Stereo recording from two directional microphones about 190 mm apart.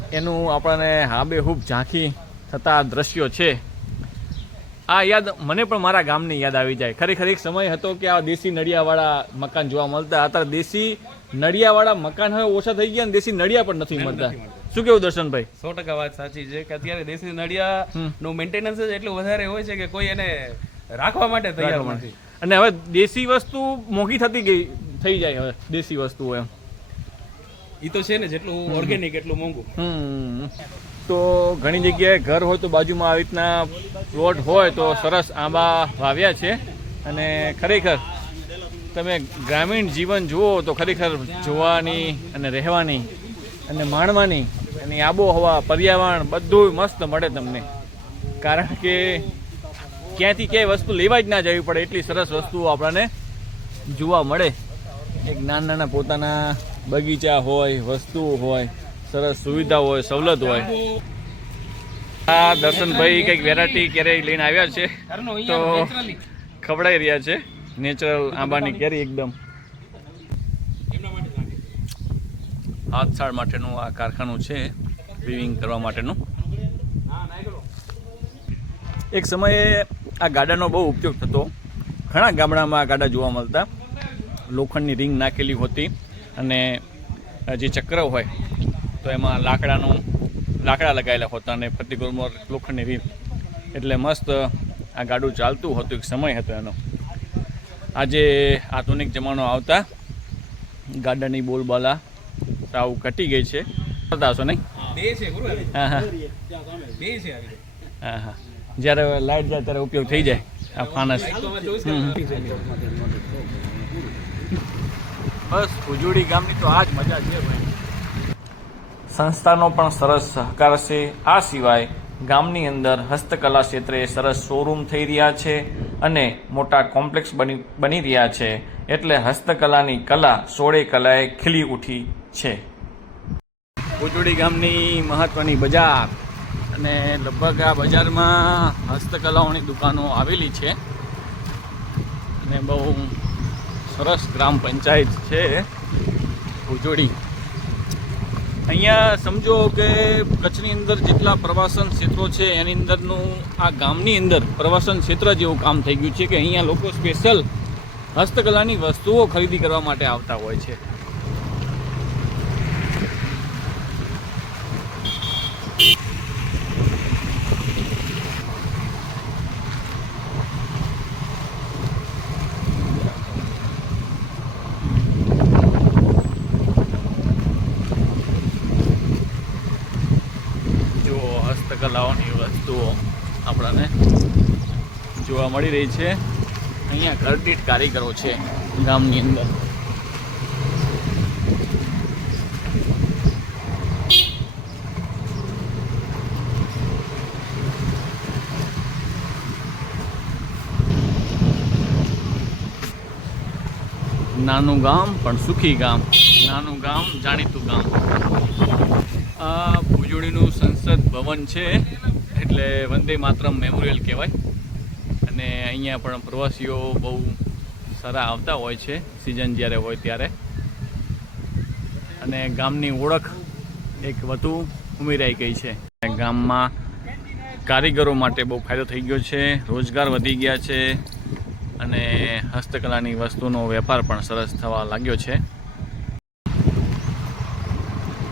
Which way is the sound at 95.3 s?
5° left (ahead or behind).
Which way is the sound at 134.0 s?
15° left (ahead or behind).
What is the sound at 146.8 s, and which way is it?
Speech, 20° left (ahead or behind).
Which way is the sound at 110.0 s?
Centre (ahead or behind).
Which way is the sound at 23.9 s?
10° left (ahead or behind).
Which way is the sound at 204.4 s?
5° right (ahead or behind).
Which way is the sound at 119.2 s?
10° left (ahead or behind).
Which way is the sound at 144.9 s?
10° left (ahead or behind).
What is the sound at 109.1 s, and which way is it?
Speech, 15° left (ahead or behind).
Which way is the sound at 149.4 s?
20° left (ahead or behind).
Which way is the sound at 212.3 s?
5° left (ahead or behind).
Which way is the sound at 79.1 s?
15° left (ahead or behind).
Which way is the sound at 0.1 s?
15° left (ahead or behind).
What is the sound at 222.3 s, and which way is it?
Speech, 10° left (ahead or behind).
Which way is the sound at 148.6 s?
10° left (ahead or behind).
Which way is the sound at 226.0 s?
5° right (ahead or behind).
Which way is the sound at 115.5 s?
10° right (ahead or behind).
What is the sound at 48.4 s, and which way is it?
Speech, 10° right (ahead or behind).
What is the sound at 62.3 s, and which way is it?
Speech, centre (ahead or behind).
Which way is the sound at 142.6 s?
30° left (ahead or behind).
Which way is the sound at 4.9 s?
5° left (ahead or behind).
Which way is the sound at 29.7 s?
15° right (ahead or behind).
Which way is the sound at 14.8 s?
Centre (ahead or behind).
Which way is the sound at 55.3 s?
20° right (ahead or behind).